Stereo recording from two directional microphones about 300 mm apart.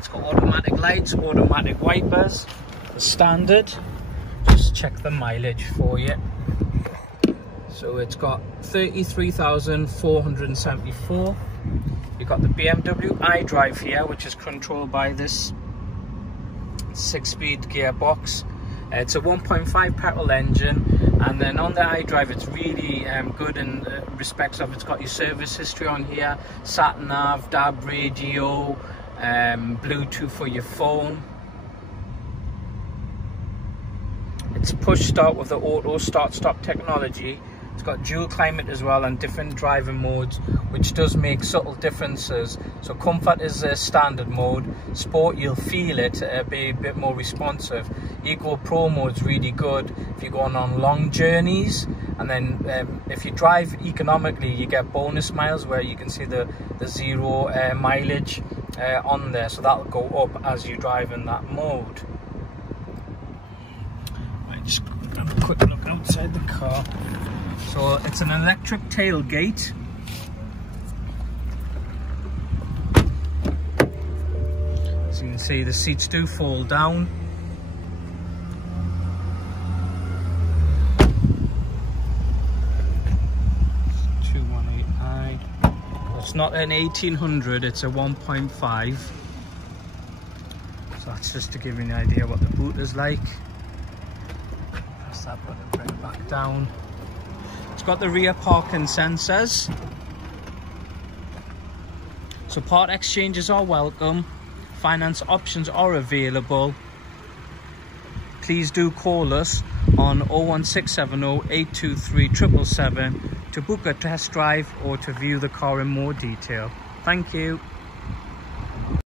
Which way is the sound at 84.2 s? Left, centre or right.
Centre.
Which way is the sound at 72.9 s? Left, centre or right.
Centre.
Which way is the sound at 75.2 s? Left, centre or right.
Centre.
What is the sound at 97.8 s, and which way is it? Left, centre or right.
Speech, centre.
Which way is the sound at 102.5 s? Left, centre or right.
Centre.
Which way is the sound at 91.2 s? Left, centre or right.
Centre.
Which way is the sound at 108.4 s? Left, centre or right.
Centre.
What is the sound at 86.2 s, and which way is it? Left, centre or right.
Speech, centre.